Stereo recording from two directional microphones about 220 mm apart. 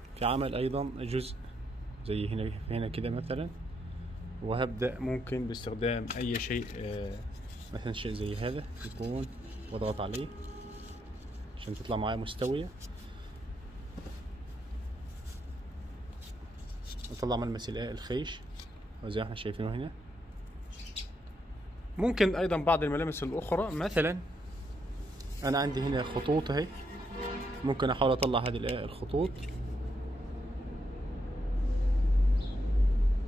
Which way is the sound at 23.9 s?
10° right (ahead or behind).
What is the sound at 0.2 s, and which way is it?
Speech, 25° right (ahead or behind).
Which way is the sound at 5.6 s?
25° left (ahead or behind).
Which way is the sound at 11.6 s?
25° right (ahead or behind).